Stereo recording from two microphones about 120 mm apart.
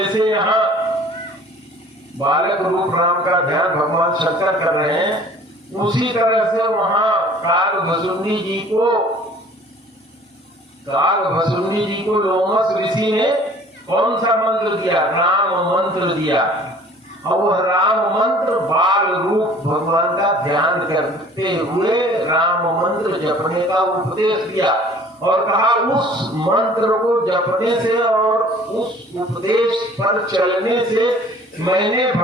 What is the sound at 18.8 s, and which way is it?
Music, 40° right (ahead or behind).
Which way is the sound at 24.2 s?
40° right (ahead or behind).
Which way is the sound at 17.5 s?
40° right (ahead or behind).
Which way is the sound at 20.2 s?
40° right (ahead or behind).